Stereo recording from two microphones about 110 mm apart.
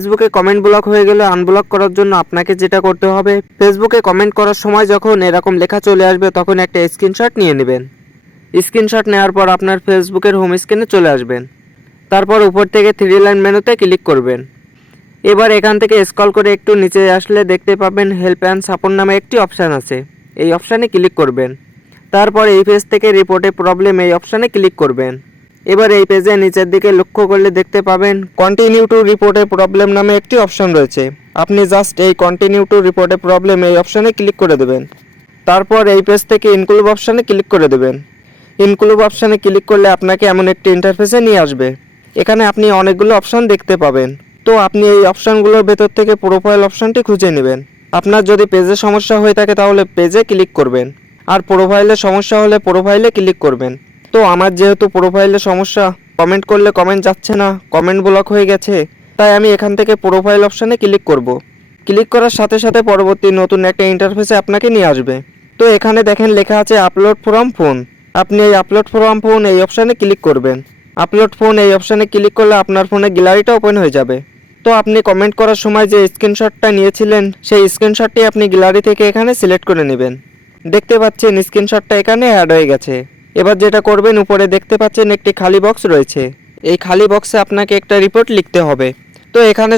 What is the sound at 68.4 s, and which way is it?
Speech, 20° left (ahead or behind).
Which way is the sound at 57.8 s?
Centre (ahead or behind).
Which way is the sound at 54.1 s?
10° left (ahead or behind).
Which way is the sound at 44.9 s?
20° left (ahead or behind).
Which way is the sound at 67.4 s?
5° left (ahead or behind).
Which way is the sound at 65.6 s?
25° left (ahead or behind).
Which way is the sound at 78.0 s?
20° left (ahead or behind).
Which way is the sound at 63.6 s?
20° left (ahead or behind).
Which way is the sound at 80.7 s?
20° left (ahead or behind).